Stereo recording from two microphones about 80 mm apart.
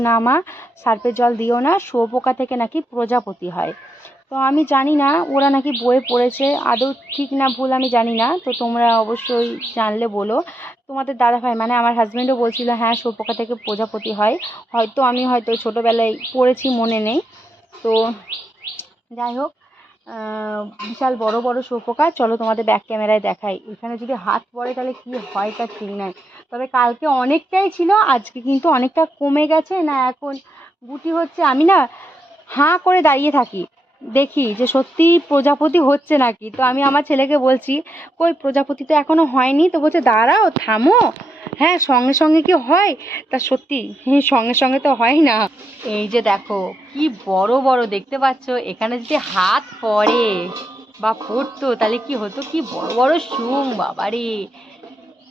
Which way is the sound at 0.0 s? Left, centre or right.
Left.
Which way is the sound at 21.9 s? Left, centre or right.
Left.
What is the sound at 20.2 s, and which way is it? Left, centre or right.
A woman's voice, centre.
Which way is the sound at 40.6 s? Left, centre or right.
Left.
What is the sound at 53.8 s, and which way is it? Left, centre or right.
Speech, centre.